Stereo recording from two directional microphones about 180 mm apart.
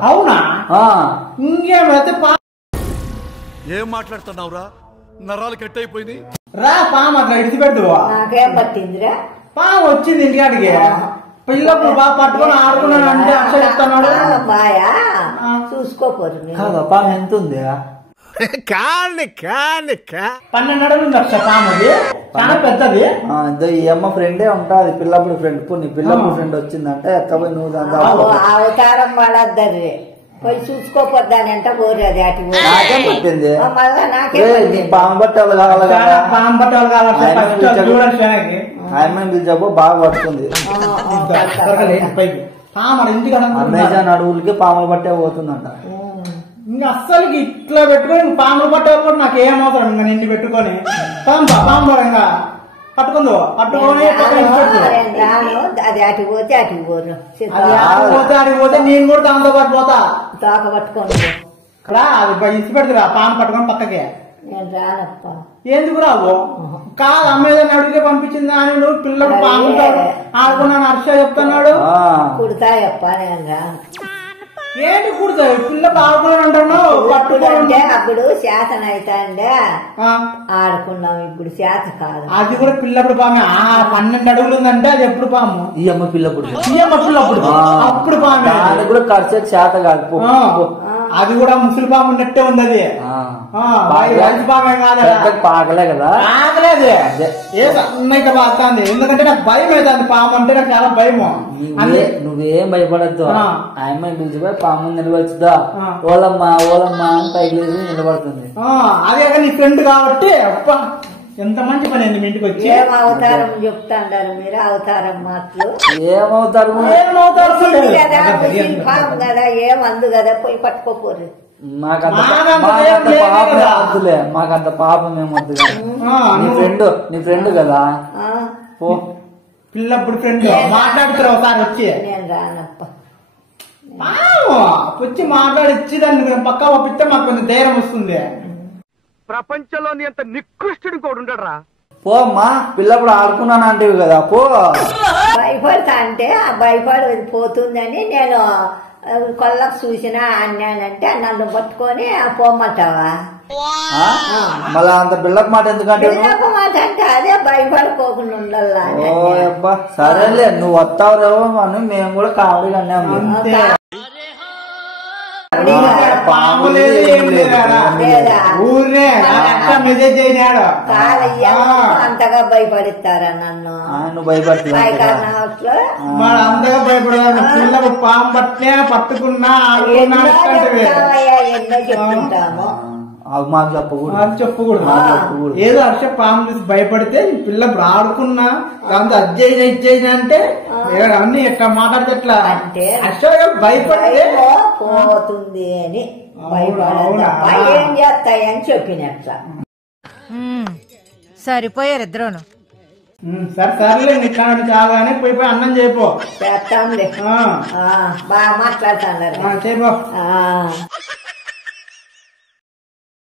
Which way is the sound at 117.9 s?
50° left (ahead or behind).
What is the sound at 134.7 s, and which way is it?
A man's voice, 35° left (ahead or behind).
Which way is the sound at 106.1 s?
Centre (ahead or behind).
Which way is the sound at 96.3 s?
30° left (ahead or behind).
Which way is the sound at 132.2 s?
50° left (ahead or behind).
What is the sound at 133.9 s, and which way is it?
Speech, 50° left (ahead or behind).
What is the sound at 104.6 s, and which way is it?
Mantra, 15° right (ahead or behind).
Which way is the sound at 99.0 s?
35° left (ahead or behind).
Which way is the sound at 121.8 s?
20° right (ahead or behind).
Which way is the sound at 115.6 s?
Centre (ahead or behind).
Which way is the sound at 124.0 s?
20° right (ahead or behind).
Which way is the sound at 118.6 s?
55° left (ahead or behind).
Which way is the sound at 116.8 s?
35° left (ahead or behind).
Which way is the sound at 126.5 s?
25° right (ahead or behind).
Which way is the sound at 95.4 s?
20° right (ahead or behind).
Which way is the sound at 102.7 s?
15° right (ahead or behind).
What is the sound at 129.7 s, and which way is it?
A man's voice, 35° left (ahead or behind).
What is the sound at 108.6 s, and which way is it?
A man's voice, 35° left (ahead or behind).